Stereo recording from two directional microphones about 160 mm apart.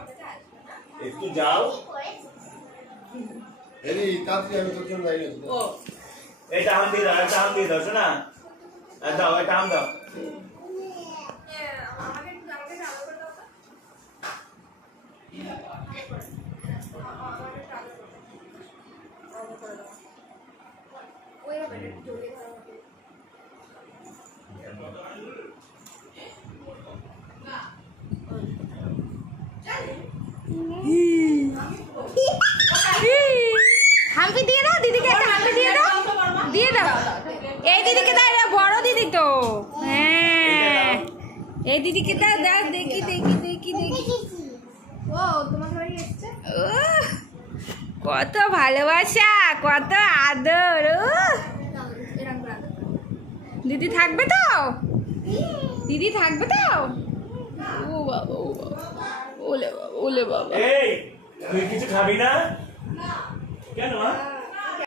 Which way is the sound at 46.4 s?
60° left (ahead or behind).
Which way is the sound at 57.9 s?
35° left (ahead or behind).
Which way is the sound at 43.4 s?
55° left (ahead or behind).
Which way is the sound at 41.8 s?
40° left (ahead or behind).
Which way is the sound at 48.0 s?
5° left (ahead or behind).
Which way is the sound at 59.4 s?
25° left (ahead or behind).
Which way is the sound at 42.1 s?
55° left (ahead or behind).